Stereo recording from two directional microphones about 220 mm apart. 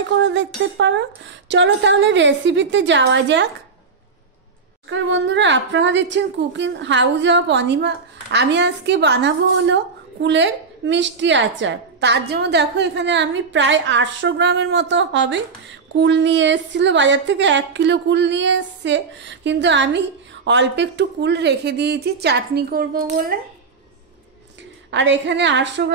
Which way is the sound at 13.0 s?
55° right (ahead or behind).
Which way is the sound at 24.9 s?
55° right (ahead or behind).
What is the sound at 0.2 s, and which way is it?
A woman's voice, 55° right (ahead or behind).